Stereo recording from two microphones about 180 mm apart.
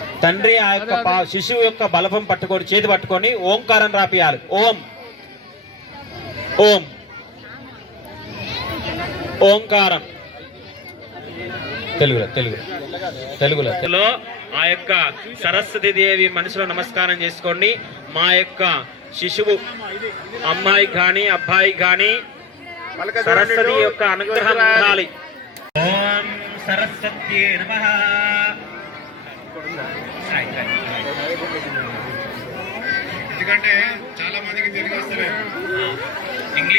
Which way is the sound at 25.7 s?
50° right (ahead or behind).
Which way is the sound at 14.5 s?
25° right (ahead or behind).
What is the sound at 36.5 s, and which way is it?
Speech, 75° right (ahead or behind).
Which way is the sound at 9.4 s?
25° left (ahead or behind).